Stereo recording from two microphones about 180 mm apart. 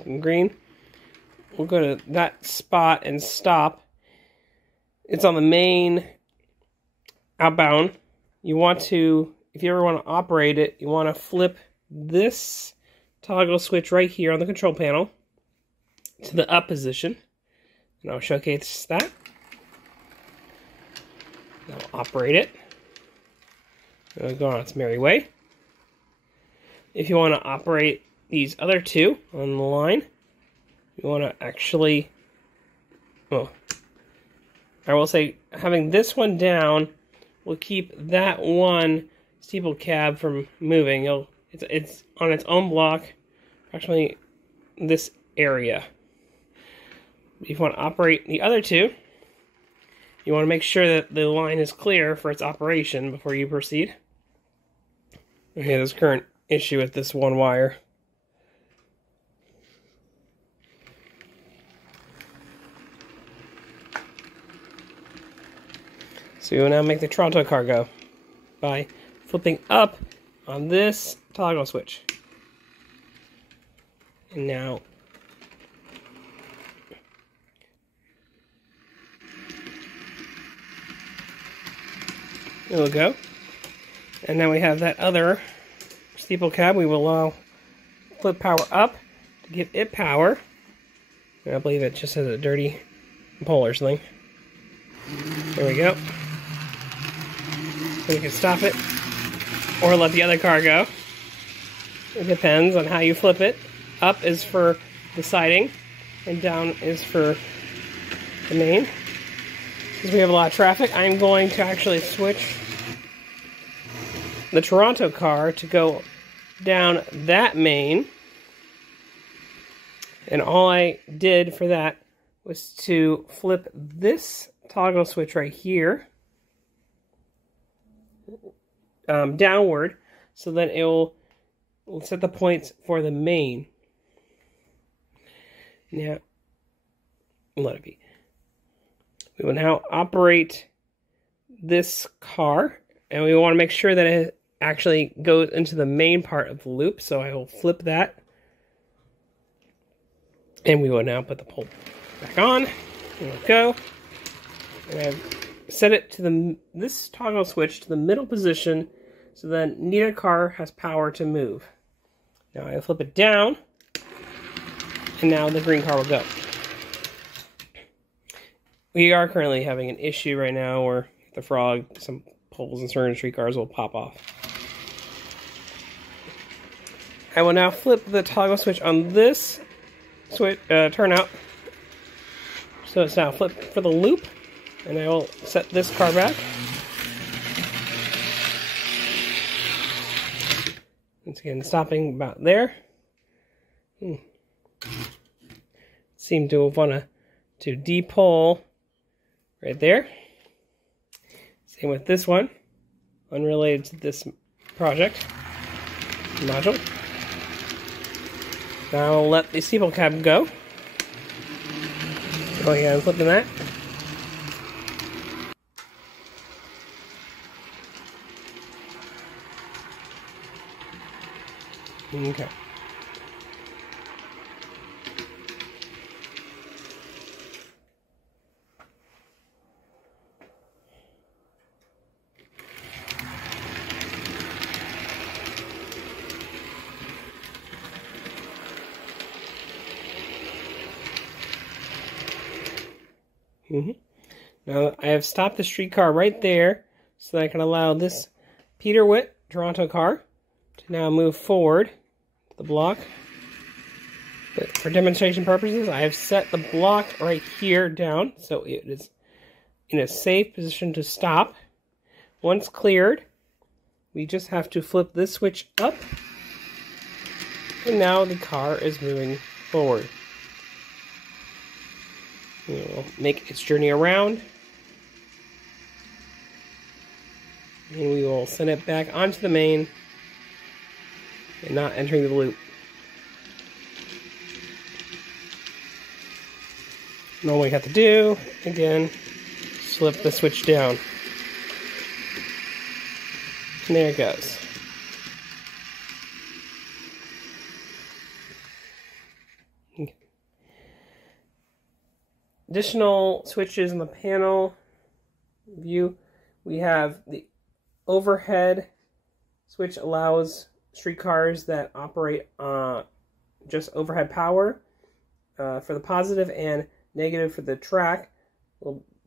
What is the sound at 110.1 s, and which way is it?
Speech, 25° left (ahead or behind).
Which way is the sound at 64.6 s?
10° left (ahead or behind).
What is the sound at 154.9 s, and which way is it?
Speech, 20° left (ahead or behind).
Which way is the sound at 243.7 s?
5° left (ahead or behind).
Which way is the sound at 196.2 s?
10° left (ahead or behind).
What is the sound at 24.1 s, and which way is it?
Speech, centre (ahead or behind).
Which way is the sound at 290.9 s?
15° right (ahead or behind).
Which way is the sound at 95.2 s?
15° left (ahead or behind).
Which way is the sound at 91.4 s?
Centre (ahead or behind).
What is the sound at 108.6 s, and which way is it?
Speech, 15° left (ahead or behind).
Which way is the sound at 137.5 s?
Centre (ahead or behind).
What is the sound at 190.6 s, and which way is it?
Coin, 15° left (ahead or behind).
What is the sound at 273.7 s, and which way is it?
Speech, centre (ahead or behind).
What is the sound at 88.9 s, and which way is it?
Speech, 15° left (ahead or behind).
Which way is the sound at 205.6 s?
Centre (ahead or behind).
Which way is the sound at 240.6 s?
20° left (ahead or behind).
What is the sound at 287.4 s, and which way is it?
Speech, 15° left (ahead or behind).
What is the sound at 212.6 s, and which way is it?
Speech, 20° left (ahead or behind).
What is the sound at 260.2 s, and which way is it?
Speech, 5° left (ahead or behind).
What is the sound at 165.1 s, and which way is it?
Speech, 5° left (ahead or behind).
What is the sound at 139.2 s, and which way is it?
Speech, 15° left (ahead or behind).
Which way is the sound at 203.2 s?
Centre (ahead or behind).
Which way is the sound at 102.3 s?
5° left (ahead or behind).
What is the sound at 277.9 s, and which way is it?
Speech, 15° left (ahead or behind).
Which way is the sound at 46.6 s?
Centre (ahead or behind).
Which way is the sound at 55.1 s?
Centre (ahead or behind).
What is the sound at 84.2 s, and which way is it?
Speech, 10° left (ahead or behind).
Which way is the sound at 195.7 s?
10° left (ahead or behind).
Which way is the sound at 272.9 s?
10° right (ahead or behind).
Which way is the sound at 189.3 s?
35° left (ahead or behind).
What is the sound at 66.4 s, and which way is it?
Speech, 15° left (ahead or behind).